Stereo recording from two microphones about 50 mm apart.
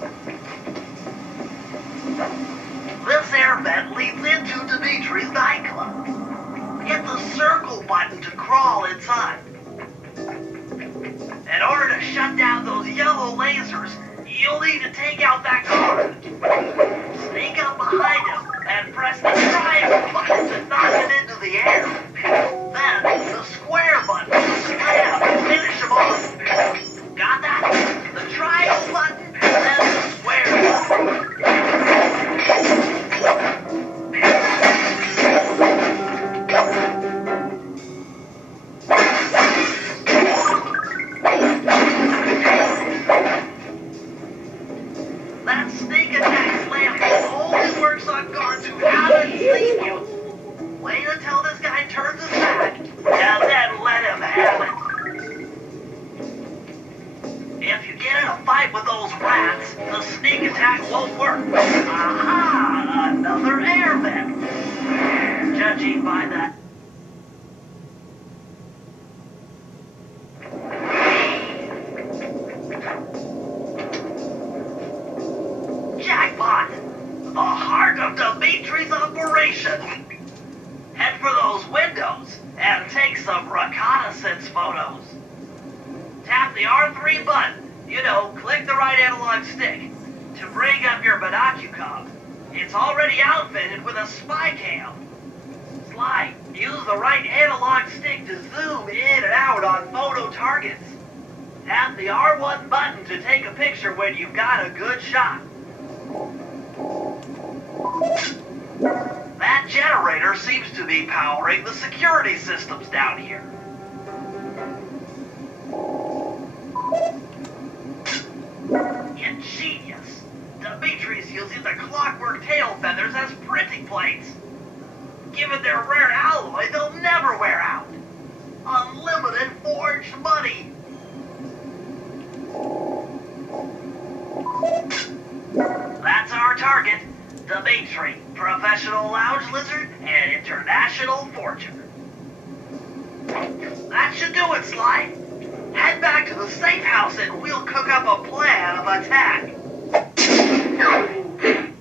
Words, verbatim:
This air vent leads into Dimitri's nightclub. Hit the circle button to crawl inside. In order to shut down those yellow lasers, you'll need to take out that card. Sneak up behind him and press the triangle button to knock it into the air. Then the square button to slam and finish him off. Got that? The triangle button and the square button. That sneak attack slam only works on guards who haven't seen you. Wait until this guy turns his back, and then let him have it. If you get in a fight with those rats, the sneak attack won't work. Aha! Another air vent. Judging by that. Jackpot! The heart of Dimitri's operation. Head for those windows and take some reconnaissance photos. Tap the R three button, you know, click the right analog stick, to bring up your binocucom. It's already outfitted with a spy cam. Slide, use the right analog stick to zoom in and out on photo targets. Tap the R one button to take a picture when you've got a good shot. That generator seems to be powering the security systems down here. Ingenious! Dimitri's using the clockwork tail feathers as printing plates. Given their rare alloy, they'll never wear out. Unlimited forged money. That's our target. Dimitri, professional lounge lizard and international forger. That should do it, Sly. Head back to the safe house and we'll cook up a plan of attack.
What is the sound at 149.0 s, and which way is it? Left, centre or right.
Speech, centre.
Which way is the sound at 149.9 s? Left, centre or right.
Centre.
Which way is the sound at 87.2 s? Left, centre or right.
Centre.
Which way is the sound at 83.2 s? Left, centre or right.
Centre.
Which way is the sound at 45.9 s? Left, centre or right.
Centre.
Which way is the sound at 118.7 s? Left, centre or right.
Centre.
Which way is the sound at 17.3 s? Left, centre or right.
Centre.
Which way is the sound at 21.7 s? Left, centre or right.
Centre.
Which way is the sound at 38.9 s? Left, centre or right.
Centre.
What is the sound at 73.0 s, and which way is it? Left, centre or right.
Music, centre.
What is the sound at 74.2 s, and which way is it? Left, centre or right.
Train, centre.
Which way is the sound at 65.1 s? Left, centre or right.
Centre.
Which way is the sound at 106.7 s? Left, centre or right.
Centre.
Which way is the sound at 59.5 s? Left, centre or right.
Centre.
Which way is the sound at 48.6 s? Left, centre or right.
Centre.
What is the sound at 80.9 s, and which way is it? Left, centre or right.
Music, centre.